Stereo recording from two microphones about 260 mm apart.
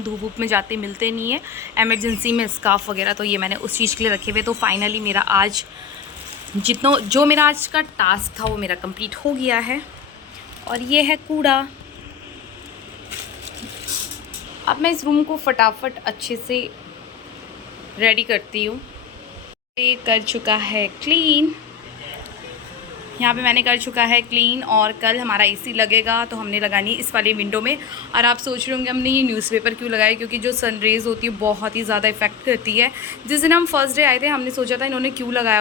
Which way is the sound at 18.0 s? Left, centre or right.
Centre.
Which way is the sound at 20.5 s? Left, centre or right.
Centre.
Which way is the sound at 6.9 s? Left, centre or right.
Centre.